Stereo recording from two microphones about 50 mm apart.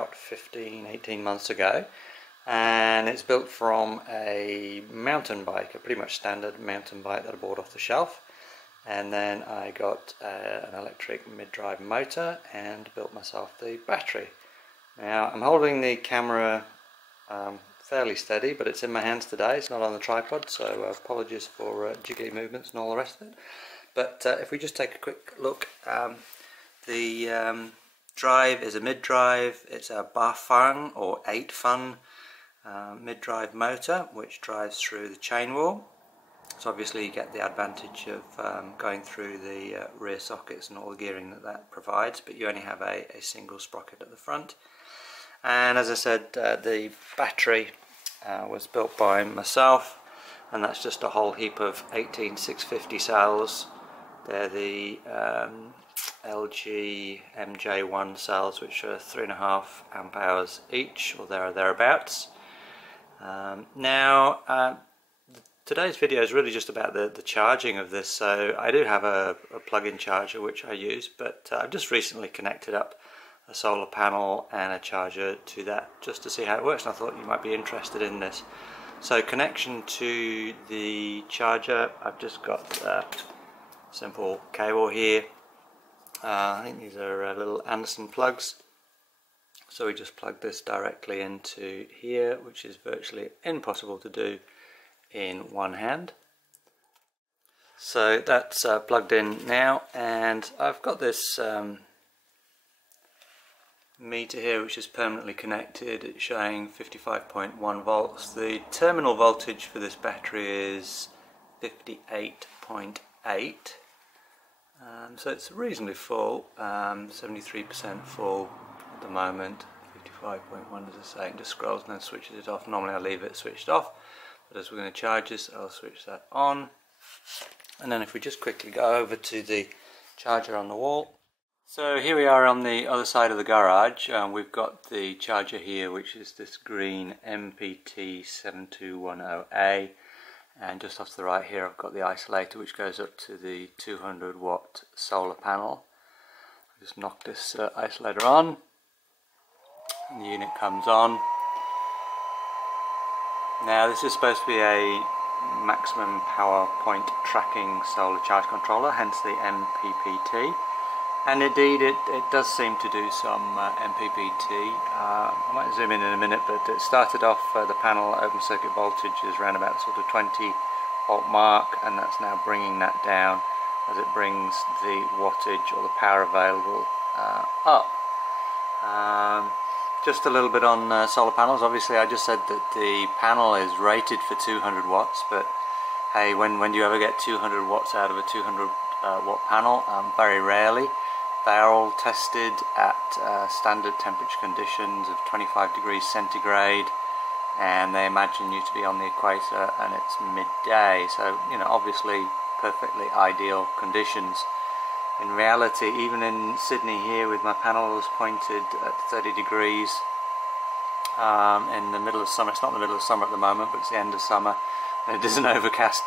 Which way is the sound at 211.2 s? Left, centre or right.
Centre.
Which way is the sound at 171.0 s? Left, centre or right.
Centre.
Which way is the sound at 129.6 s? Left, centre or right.
Centre.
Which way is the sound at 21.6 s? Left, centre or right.
Centre.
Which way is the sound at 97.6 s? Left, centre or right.
Centre.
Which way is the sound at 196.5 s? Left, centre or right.
Centre.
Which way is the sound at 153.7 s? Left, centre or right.
Centre.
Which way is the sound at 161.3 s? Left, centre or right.
Centre.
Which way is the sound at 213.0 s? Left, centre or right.
Centre.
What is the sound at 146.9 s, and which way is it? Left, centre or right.
Speech, centre.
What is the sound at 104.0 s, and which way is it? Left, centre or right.
Speech, centre.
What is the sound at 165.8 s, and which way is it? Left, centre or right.
Speech, centre.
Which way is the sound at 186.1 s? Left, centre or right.
Centre.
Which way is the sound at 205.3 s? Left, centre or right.
Centre.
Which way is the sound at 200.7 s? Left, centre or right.
Centre.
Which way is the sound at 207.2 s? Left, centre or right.
Centre.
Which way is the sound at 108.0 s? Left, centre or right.
Centre.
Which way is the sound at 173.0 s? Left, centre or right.
Centre.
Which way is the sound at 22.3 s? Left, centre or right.
Centre.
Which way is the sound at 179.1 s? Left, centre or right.
Centre.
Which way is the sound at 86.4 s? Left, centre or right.
Centre.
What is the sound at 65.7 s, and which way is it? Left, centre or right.
Speech, centre.